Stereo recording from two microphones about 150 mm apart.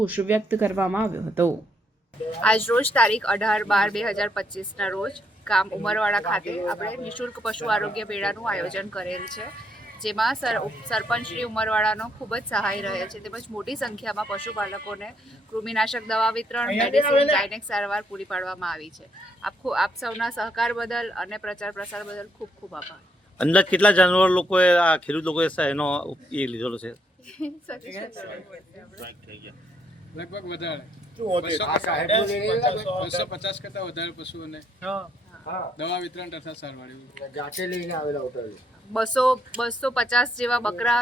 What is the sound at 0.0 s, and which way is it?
Speech, 10° right (ahead or behind).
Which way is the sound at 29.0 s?
90° right.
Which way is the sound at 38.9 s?
5° left (ahead or behind).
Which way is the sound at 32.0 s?
45° left (ahead or behind).